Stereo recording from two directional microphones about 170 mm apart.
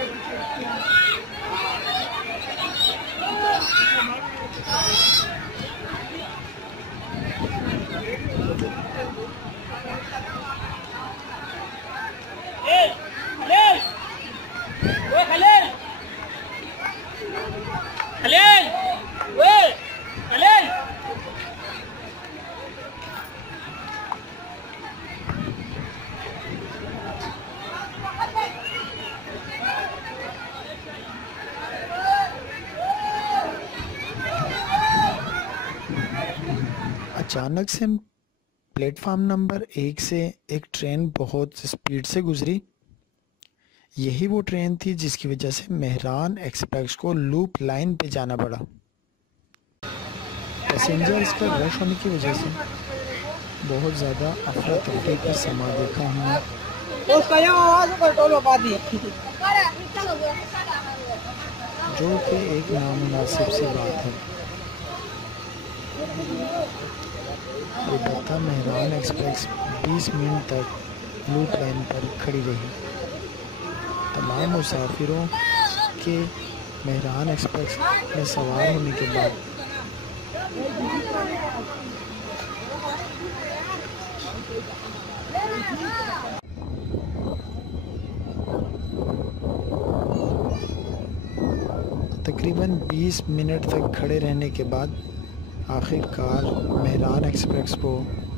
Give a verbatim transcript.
अचानक से platform number एक से एक ट्रेन बहुत स्पीड से गुजरी। यही वो ट्रेन थी जिसकी वजह से मेहरान एक्सप्रेस को लूप लाइन पे जाना पड़ा। पैसेंजर्स का रश होने की वजह से बहुत ज़्यादा अफरा तफरी का समा देखा हमने। जो कि एक नामुनासिब सी बात है। अलबत्ता मेहरान एक्सप्रेस बीस मिनट तक लूप लाइन पर खड़ी रही। तमाम मुसाफिरों के मेहरान एक्सप्रेस में सवार होने के बाद तकरीबन बीस मिनट तक खड़े रहने के बाद आखिरकार मेहरान एक्सप्रेस को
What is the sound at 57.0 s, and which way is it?
Speech, 40° right (ahead or behind).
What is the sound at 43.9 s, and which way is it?
Speech, 60° left (ahead or behind).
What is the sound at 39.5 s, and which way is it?
Speech, 60° left (ahead or behind).